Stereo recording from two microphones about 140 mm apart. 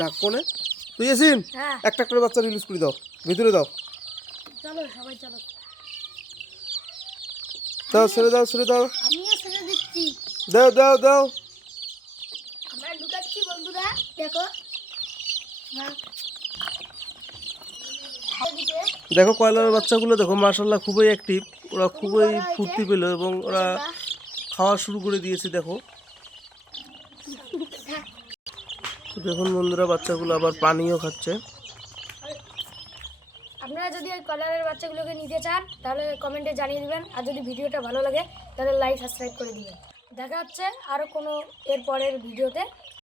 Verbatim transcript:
ডাক কোনে তুই এসিন একটা করে বাচ্চা রিলিজ করে দাও ভিতরে দাও চলো সবাই চলো দাও ছেড়ে দাও ছেড়ে দাও আমিও ছেড়ে দিচ্ছি দাও দাও দাও আমরা ঢুকাচ্ছি বন্ধুরা দেখো দেখো কয়লার বাচ্চাগুলো দেখো মাশাআল্লাহ খুবই অ্যাক্টিভ ওরা খুবই ফুর্তি পেল এবং ওরা খাওয়া শুরু করে দিয়েছে দেখো দেখুন বন্ধুরা বাচ্চাগুলো আবার পানিও খাচ্ছে আপনারা যদি ওই কয়লারের বাচ্চাগুলোকে নিতে চান তাহলে কমেন্টে জানিয়ে দিবেন আর যদি ভিডিওটা ভালো লাগে তাহলে লাইক সাবস্ক্রাইব করে দিবেন দেখা হচ্ছে আরও কোনো এর পরের ভিডিওতে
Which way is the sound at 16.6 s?
5° right (ahead or behind).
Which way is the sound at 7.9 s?
30° left (ahead or behind).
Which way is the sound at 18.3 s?
Centre (ahead or behind).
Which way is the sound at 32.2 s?
Centre (ahead or behind).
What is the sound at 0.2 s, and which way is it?
Speech, 20° left (ahead or behind).